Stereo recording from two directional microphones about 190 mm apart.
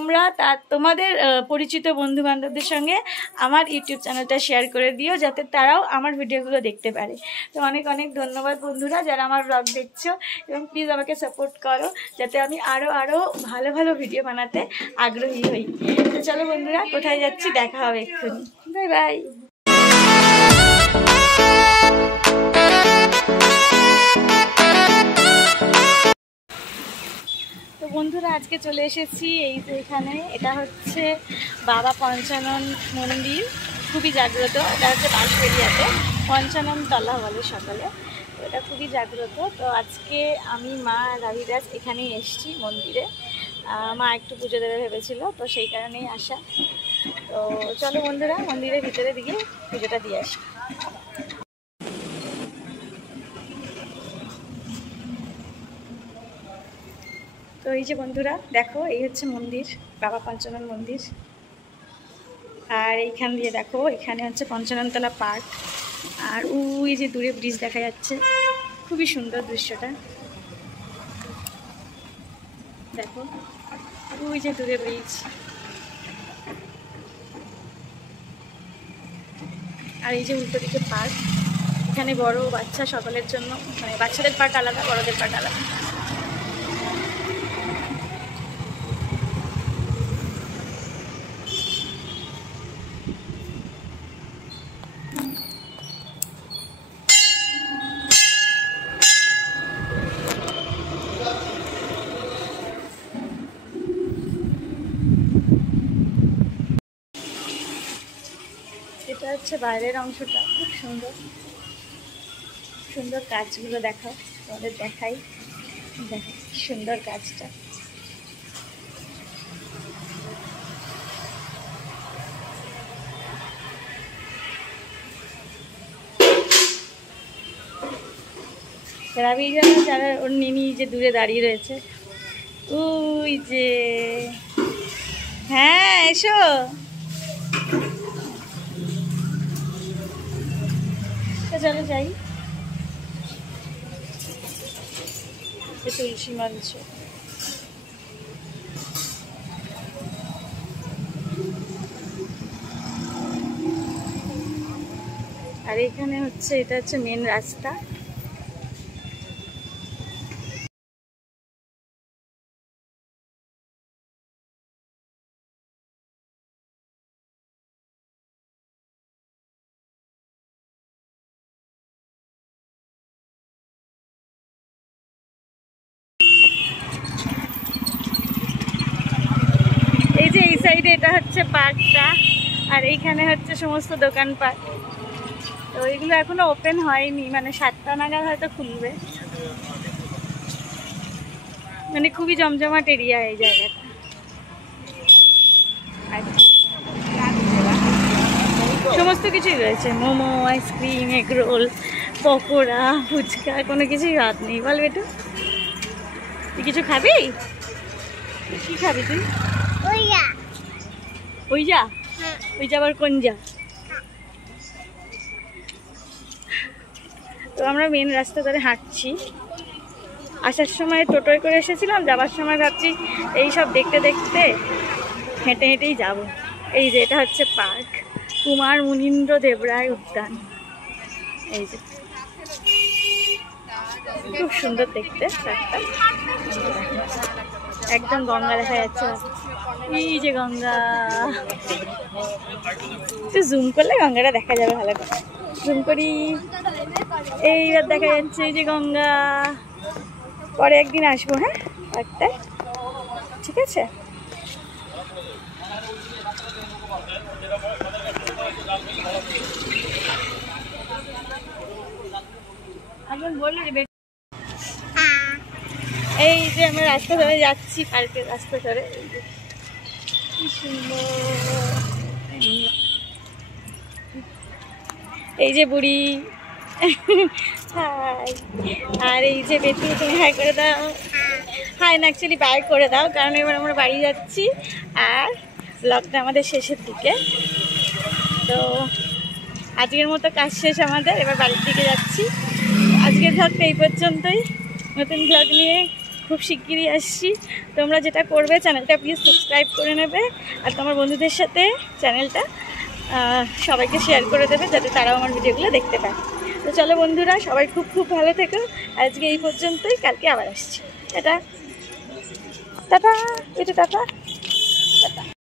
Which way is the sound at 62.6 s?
5° left (ahead or behind).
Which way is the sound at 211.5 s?
Centre (ahead or behind).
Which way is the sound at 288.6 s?
20° left (ahead or behind).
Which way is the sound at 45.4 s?
10° left (ahead or behind).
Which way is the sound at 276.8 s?
40° right (ahead or behind).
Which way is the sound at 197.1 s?
40° left (ahead or behind).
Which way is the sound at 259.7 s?
40° left (ahead or behind).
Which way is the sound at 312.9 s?
Centre (ahead or behind).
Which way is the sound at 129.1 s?
5° left (ahead or behind).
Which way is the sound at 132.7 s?
Centre (ahead or behind).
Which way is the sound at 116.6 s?
5° right (ahead or behind).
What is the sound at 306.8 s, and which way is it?
Speech, 5° right (ahead or behind).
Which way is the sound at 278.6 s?
5° left (ahead or behind).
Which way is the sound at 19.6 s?
Centre (ahead or behind).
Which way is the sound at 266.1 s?
5° left (ahead or behind).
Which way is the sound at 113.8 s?
Centre (ahead or behind).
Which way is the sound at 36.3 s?
5° left (ahead or behind).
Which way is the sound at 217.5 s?
5° right (ahead or behind).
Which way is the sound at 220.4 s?
10° right (ahead or behind).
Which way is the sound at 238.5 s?
10° right (ahead or behind).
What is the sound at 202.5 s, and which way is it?
Speech, centre (ahead or behind).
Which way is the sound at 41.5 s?
15° left (ahead or behind).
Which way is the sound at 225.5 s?
10° right (ahead or behind).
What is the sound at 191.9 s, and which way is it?
Speech, centre (ahead or behind).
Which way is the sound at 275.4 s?
45° right (ahead or behind).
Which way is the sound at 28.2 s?
10° left (ahead or behind).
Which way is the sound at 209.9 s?
15° right (ahead or behind).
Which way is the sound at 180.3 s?
10° right (ahead or behind).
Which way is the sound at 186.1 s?
5° right (ahead or behind).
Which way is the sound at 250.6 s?
10° right (ahead or behind).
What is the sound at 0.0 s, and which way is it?
A woman's voice, 10° left (ahead or behind).